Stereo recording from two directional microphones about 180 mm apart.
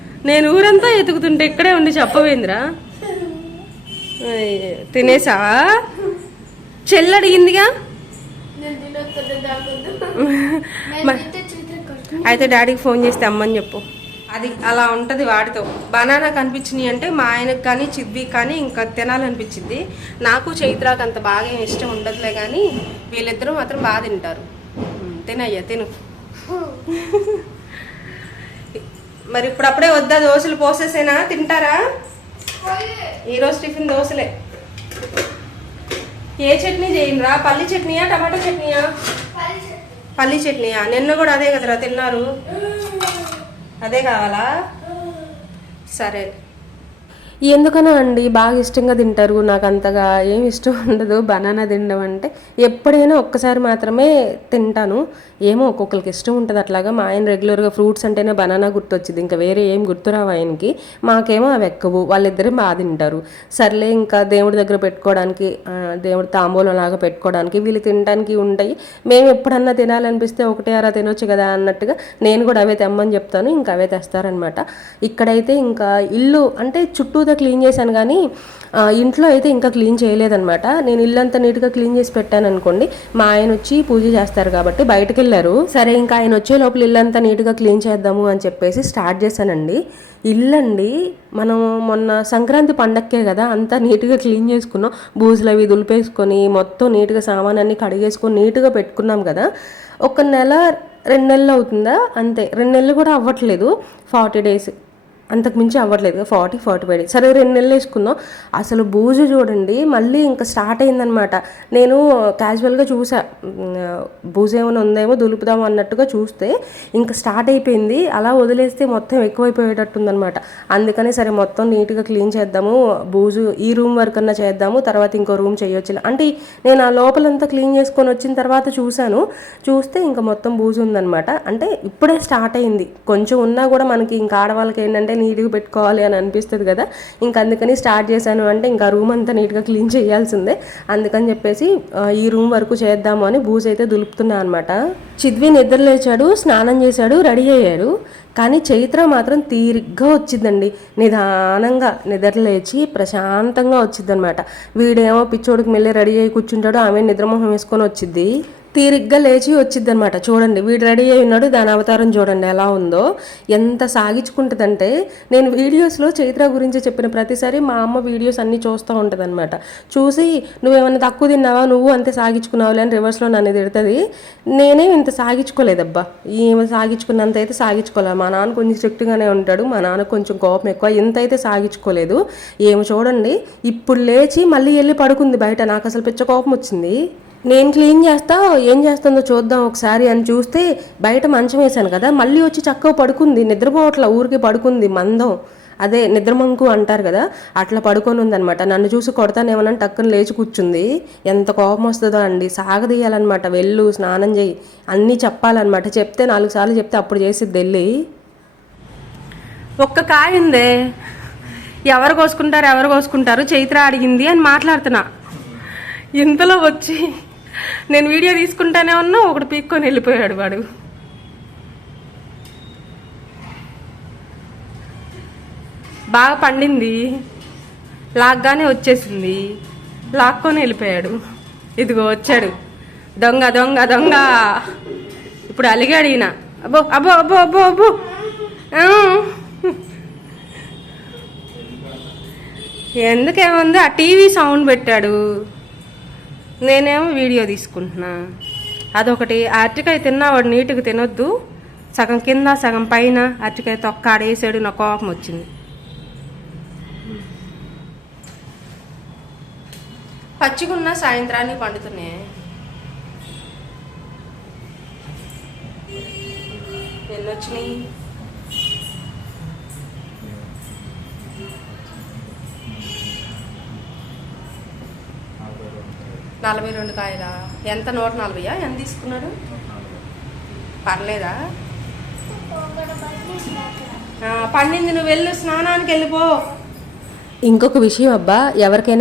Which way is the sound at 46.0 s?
5° left (ahead or behind).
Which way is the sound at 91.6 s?
5° left (ahead or behind).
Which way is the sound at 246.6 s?
5° right (ahead or behind).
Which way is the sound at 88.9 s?
15° left (ahead or behind).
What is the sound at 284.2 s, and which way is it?
A woman's voice, 5° right (ahead or behind).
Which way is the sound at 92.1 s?
20° left (ahead or behind).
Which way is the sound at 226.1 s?
5° right (ahead or behind).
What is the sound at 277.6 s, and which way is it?
A woman's voice, 5° left (ahead or behind).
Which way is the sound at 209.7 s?
10° right (ahead or behind).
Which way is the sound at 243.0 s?
10° right (ahead or behind).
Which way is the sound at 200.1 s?
20° left (ahead or behind).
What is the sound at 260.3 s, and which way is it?
A woman's voice, centre (ahead or behind).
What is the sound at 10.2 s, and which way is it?
A woman's voice, 10° right (ahead or behind).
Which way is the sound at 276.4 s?
Centre (ahead or behind).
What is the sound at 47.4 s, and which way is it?
A woman's voice, 30° left (ahead or behind).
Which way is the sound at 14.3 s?
Centre (ahead or behind).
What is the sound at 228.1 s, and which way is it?
A woman's voice, 5° right (ahead or behind).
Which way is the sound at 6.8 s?
5° right (ahead or behind).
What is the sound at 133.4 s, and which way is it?
A woman's voice, 15° left (ahead or behind).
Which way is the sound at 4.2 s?
Centre (ahead or behind).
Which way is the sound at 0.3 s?
5° right (ahead or behind).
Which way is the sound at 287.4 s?
30° left (ahead or behind).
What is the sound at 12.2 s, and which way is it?
A woman's voice, 5° right (ahead or behind).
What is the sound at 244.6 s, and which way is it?
A woman's voice, 10° right (ahead or behind).